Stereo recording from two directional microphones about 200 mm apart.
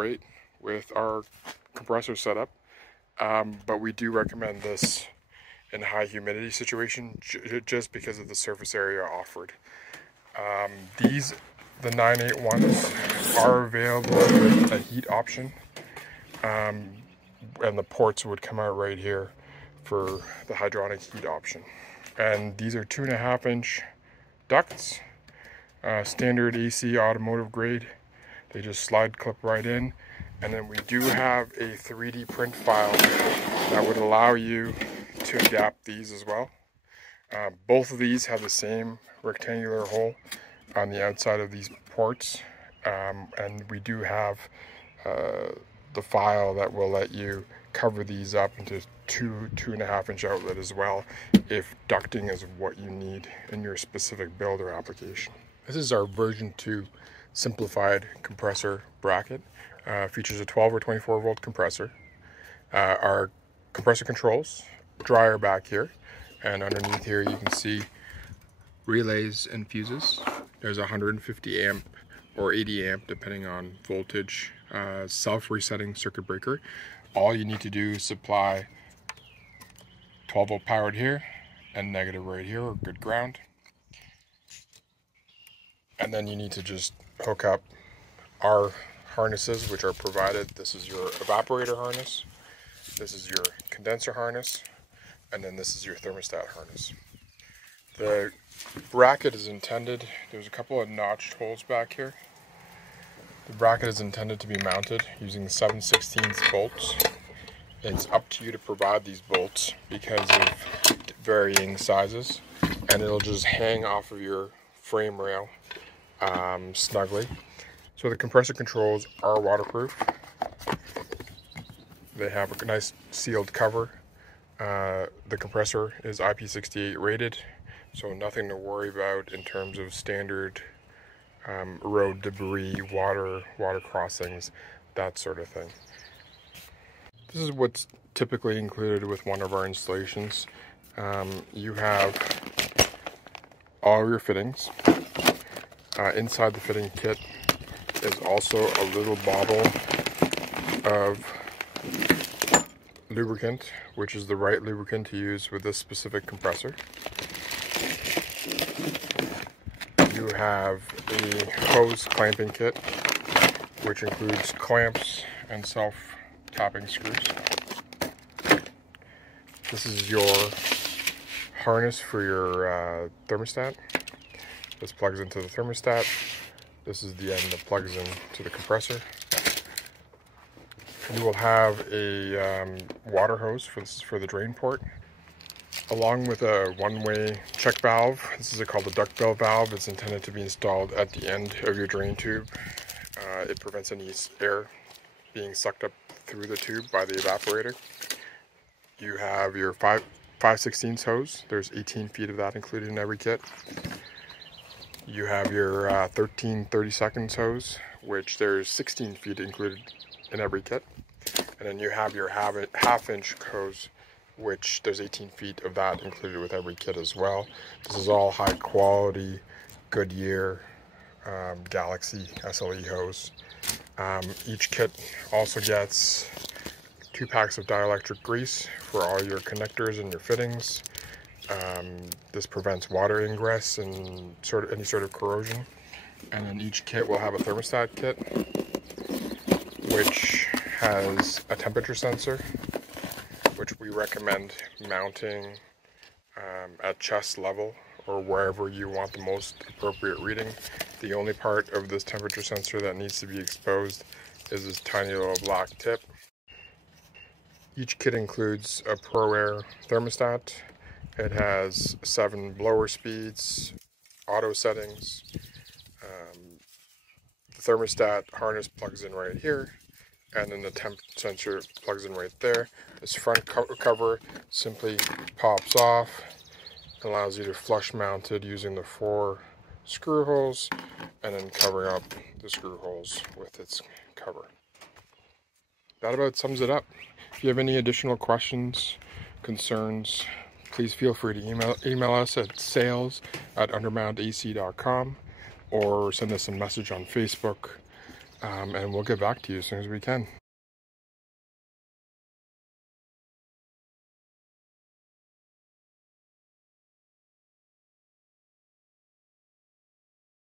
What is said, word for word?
great with our compressor setup, um, but we do recommend this in a high humidity situation j just because of the surface area offered. Um, these, the nine eight ones, are available with a heat option, um, and the ports would come out right here for the hydronic heat option. And these are two and a half inch ducts, uh, standard A C automotive grade. They just slide clip right in. And then we do have a three D print file that would allow you to adapt these as well. Uh, both of these have the same rectangular hole on the outside of these ports, um, and we do have uh, the file that will let you cover these up into two two and a half inch outlet as well, if ducting is what you need in your specific build or application. This is our version two simplified compressor bracket. Uh, features a twelve or twenty-four volt compressor. Uh, our compressor controls, dryer back here, and underneath here you can see relays and fuses. There's a one hundred fifty amp or eighty amp depending on voltage, uh, self-resetting circuit breaker. All you need to do is supply twelve volt powered here and negative right here, or good ground. And then you need to just hook up our harnesses, which are provided. This is your evaporator harness, this is your condenser harness, and then this is your thermostat harness. The bracket is intended, there's a couple of notched holes back here. The bracket is intended to be mounted using seven sixteenths bolts. It's up to you to provide these bolts because of varying sizes, and it'll just hang off of your frame rail um, snugly. So the compressor controls are waterproof. They have a nice sealed cover. Uh, the compressor is I P sixty-eight rated, so nothing to worry about in terms of standard um, road debris, water, water crossings, that sort of thing. This is what's typically included with one of our installations. Um, you have all of your fittings. Uh, inside the fitting kit is also a little bottle of lubricant, which is the right lubricant to use with this specific compressor. You have a hose clamping kit, which includes clamps and self-tapping screws. This is your harness for your uh, thermostat. This plugs into the thermostat. This is the end that plugs into the compressor. You will have a um, water hose for this is for the drain port, along with a one-way check valve. This is called a duct bill valve. It's intended to be installed at the end of your drain tube. Uh, it prevents any air being sucked up through the tube by the evaporator. You have your five sixteenths hose. There's eighteen feet of that included in every kit. You have your uh, thirteen thirty-seconds hose, which there's sixteen feet included in every kit. And then you have your half, half inch hose, which there's eighteen feet of that included with every kit as well. This is all high quality Goodyear um, Galaxy S L E hose. Um, each kit also gets two packs of dielectric grease for all your connectors and your fittings. Um, this prevents water ingress and sort of any sort of corrosion. And then each kit will have a thermostat kit, which has a temperature sensor, which we recommend mounting um, at chest level or wherever you want the most appropriate reading. The only part of this temperature sensor that needs to be exposed is this tiny little black tip. Each kit includes a ProAir thermostat. It has seven blower speeds, auto settings. Um, the thermostat harness plugs in right here, and then the temp sensor plugs in right there. This front co cover simply pops off and allows you to flush mount it using the four screw holes and then covering up the screw holes with its cover. That about sums it up. If you have any additional questions, concerns, please feel free to email, email us at sales at undermount A C dot com or send us a message on Facebook, um, and we'll get back to you as soon as we can.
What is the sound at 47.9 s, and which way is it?
Speech, centre (ahead or behind).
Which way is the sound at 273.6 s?
5° right (ahead or behind).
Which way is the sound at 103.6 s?
10° left (ahead or behind).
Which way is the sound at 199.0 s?
Centre (ahead or behind).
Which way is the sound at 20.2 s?
5° left (ahead or behind).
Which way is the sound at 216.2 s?
10° right (ahead or behind).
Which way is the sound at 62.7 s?
5° left (ahead or behind).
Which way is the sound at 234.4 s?
5° left (ahead or behind).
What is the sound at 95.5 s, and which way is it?
Speech, 5° left (ahead or behind).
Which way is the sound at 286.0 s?
10° left (ahead or behind).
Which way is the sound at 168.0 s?
65° left (ahead or behind).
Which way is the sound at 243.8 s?
10° right (ahead or behind).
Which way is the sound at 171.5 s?
5° left (ahead or behind).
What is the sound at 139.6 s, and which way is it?
Speech, 10° left (ahead or behind).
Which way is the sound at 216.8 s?
5° left (ahead or behind).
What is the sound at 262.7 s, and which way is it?
Speech, 5° left (ahead or behind).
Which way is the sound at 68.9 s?
5° left (ahead or behind).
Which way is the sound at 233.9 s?
5° right (ahead or behind).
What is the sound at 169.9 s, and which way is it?
Speech, 5° right (ahead or behind).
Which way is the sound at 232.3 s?
5° left (ahead or behind).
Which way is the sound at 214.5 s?
5° left (ahead or behind).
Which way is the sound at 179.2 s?
60° left (ahead or behind).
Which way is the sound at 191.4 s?
5° left (ahead or behind).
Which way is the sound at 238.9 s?
20° left (ahead or behind).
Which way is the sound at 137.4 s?
10° left (ahead or behind).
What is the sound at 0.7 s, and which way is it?
Speech, 10° left (ahead or behind).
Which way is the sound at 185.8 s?
Centre (ahead or behind).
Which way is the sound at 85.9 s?
Centre (ahead or behind).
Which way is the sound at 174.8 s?
5° left (ahead or behind).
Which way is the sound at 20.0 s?
10° right (ahead or behind).